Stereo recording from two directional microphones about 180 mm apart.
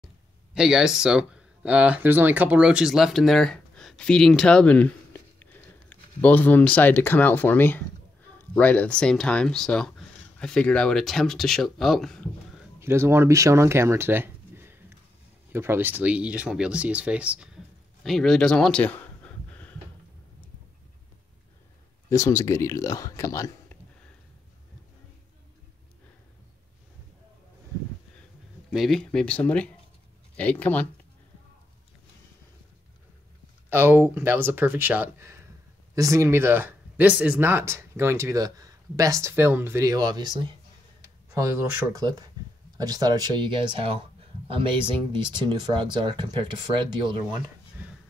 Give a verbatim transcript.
Hey guys, so uh, there's only a couple roaches left in their feeding tub, and both of them decided to come out for me right at the same time, so I figured I would attempt to show... Oh, he doesn't want to be shown on camera today. He'll probably still eat, you just won't be able to see his face. And he really doesn't want to. This one's a good eater though, come on. Maybe, maybe somebody? Hey, come on. Oh, that was a perfect shot. This is gonna be the, this is not going to be the best filmed video, obviously. Probably a little short clip. I just thought I'd show you guys how amazing these two new frogs are compared to Fred, the older one.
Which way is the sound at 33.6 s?
10° right (ahead or behind).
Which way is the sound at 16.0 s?
5° right (ahead or behind).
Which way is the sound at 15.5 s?
15° right (ahead or behind).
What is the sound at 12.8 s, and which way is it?
Speech, 15° right (ahead or behind).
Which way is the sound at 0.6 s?
5° right (ahead or behind).